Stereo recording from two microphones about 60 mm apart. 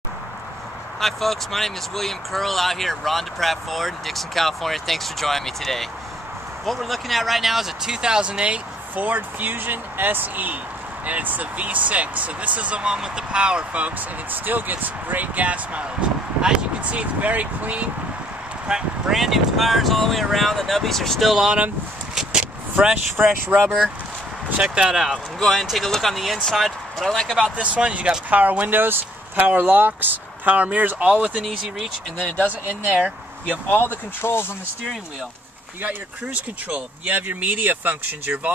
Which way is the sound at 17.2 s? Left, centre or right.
Right.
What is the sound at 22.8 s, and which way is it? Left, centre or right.
Speech, right.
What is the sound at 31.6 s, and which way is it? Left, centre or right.
Speech, centre.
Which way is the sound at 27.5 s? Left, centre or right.
Right.